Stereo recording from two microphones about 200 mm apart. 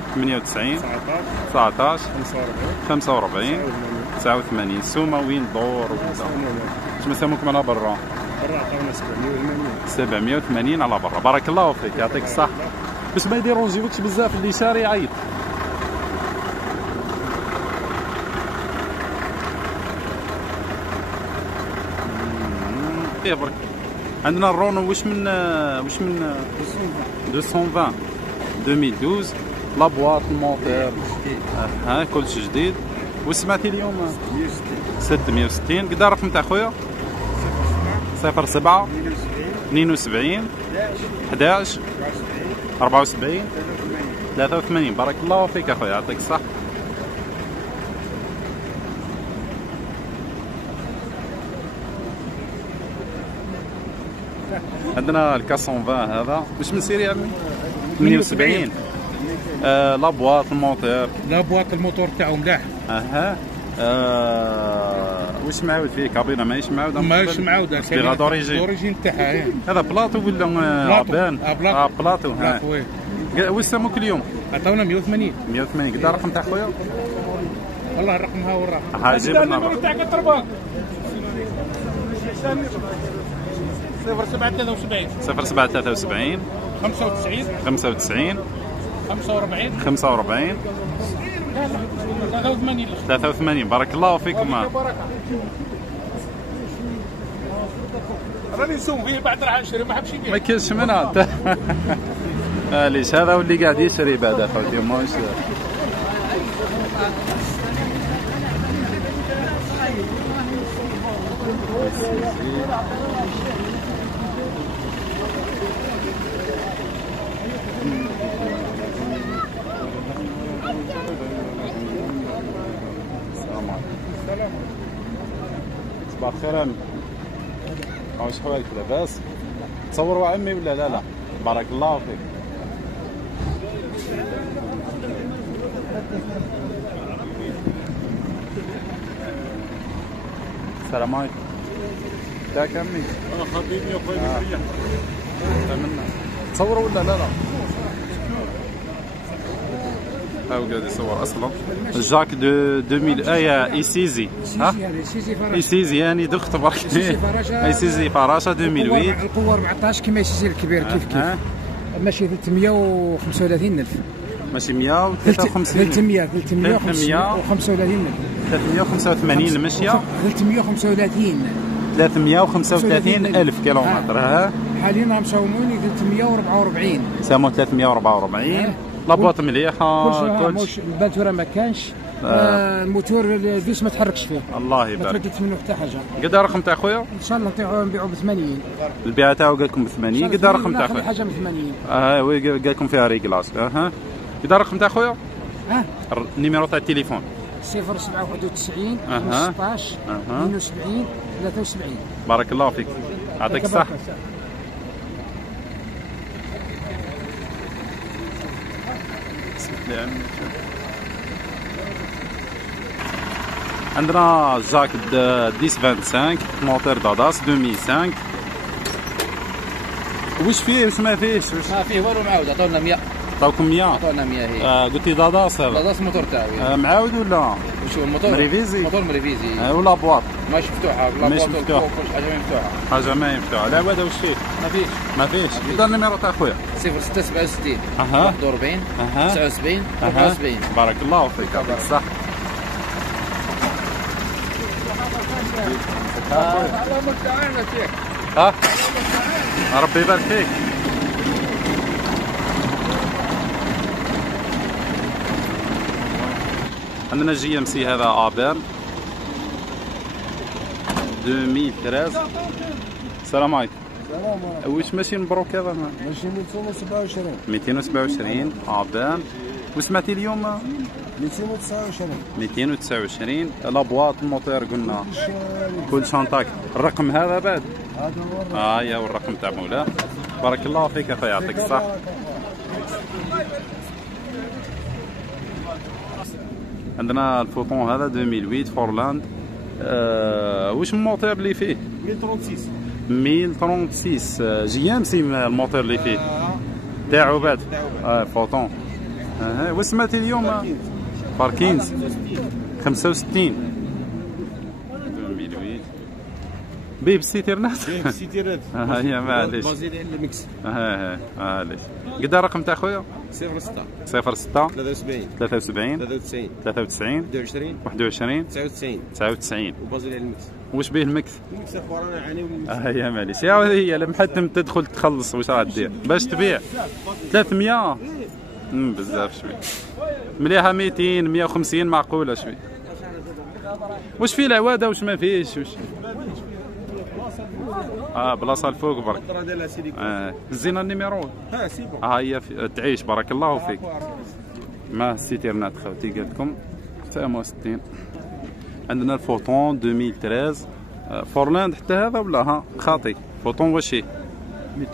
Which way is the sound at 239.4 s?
50° right (ahead or behind).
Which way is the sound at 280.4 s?
10° left (ahead or behind).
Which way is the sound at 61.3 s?
55° right (ahead or behind).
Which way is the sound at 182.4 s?
45° right (ahead or behind).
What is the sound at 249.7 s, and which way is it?
Speech, 5° left (ahead or behind).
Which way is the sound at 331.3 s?
Centre (ahead or behind).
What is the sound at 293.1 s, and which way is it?
Speech, 5° left (ahead or behind).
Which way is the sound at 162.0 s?
50° right (ahead or behind).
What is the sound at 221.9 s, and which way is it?
Speech, 45° right (ahead or behind).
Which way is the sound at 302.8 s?
15° left (ahead or behind).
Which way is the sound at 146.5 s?
15° left (ahead or behind).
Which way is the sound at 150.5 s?
Centre (ahead or behind).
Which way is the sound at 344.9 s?
10° right (ahead or behind).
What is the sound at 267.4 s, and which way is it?
Speech, 10° left (ahead or behind).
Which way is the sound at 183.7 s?
25° right (ahead or behind).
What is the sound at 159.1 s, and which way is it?
Speech, 45° right (ahead or behind).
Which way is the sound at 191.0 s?
25° right (ahead or behind).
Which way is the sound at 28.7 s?
5° left (ahead or behind).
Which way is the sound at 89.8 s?
10° right (ahead or behind).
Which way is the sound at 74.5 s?
55° right (ahead or behind).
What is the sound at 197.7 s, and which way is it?
Speech, 30° right (ahead or behind).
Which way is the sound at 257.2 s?
Centre (ahead or behind).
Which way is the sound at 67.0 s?
55° right (ahead or behind).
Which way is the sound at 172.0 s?
15° left (ahead or behind).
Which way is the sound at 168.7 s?
15° left (ahead or behind).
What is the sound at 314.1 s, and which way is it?
A man's voice, centre (ahead or behind).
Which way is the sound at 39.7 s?
Centre (ahead or behind).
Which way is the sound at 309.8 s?
55° right (ahead or behind).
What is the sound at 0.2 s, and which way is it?
Speech, 10° left (ahead or behind).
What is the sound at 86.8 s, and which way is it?
A man's voice, 35° right (ahead or behind).